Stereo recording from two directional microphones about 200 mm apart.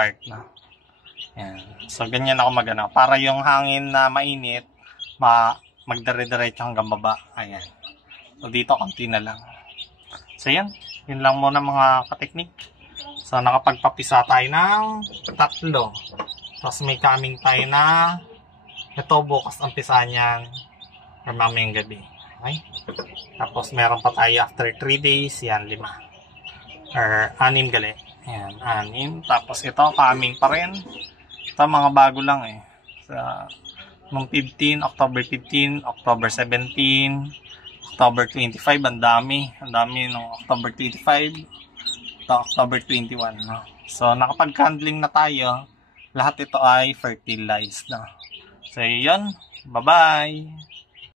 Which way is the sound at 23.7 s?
20° right (ahead or behind).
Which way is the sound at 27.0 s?
20° right (ahead or behind).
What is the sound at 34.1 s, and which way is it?
Speech, 5° right (ahead or behind).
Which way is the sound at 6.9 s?
25° left (ahead or behind).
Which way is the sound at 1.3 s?
Centre (ahead or behind).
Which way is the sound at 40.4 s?
20° left (ahead or behind).